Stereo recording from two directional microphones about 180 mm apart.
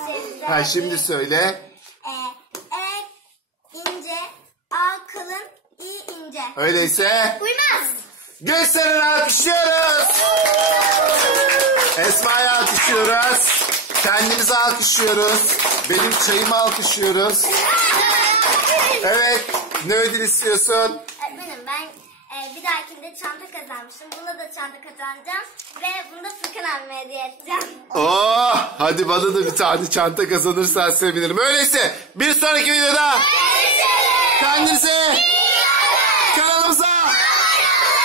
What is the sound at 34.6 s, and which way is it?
Speech, 30° right (ahead or behind).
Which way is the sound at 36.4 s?
30° right (ahead or behind).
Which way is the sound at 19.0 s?
20° left (ahead or behind).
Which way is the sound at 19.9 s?
15° left (ahead or behind).